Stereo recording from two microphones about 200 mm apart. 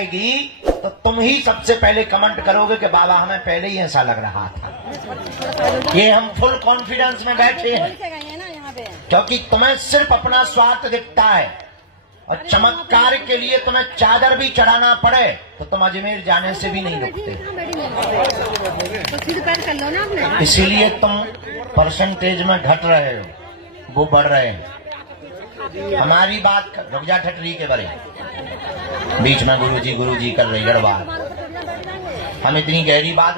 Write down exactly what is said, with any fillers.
तो तुम ही सबसे पहले कमेंट करोगे कि बाबा हमें पहले ही ऐसा लग रहा था। ये हम फुल कॉन्फिडेंस में बैठे हैं क्योंकि तुम्हें सिर्फ अपना स्वार्थ दिखता है और चमत्कार के लिए तुम्हें चादर भी चढ़ाना पड़े तो तुम अजमेर जाने से भी नहीं रुकते। इसीलिए तुम परसेंटेज में घट रहे हो, वो बढ़ रहे हैं। हमारी बात कर, रुक जा ठटरी के बड़े बीच में गुरुजी गुरुजी कर रही गड़बड़। हम इतनी गहरी बात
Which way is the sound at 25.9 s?
50° right (ahead or behind).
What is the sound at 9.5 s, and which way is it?
Speech, 40° right (ahead or behind).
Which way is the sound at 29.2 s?
45° right (ahead or behind).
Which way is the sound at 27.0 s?
55° right (ahead or behind).